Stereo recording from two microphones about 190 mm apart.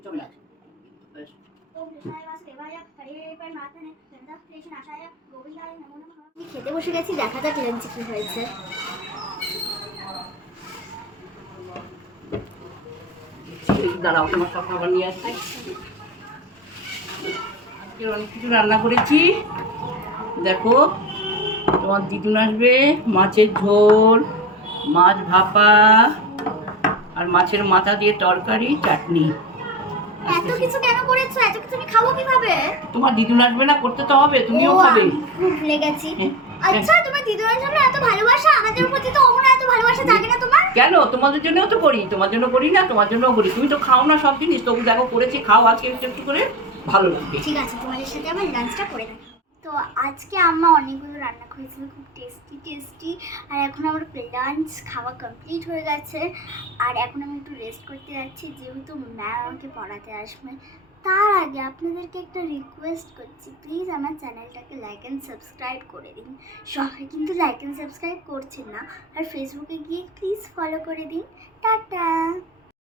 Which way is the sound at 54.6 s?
15° right (ahead or behind).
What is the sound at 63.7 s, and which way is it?
A woman's voice, 15° right (ahead or behind).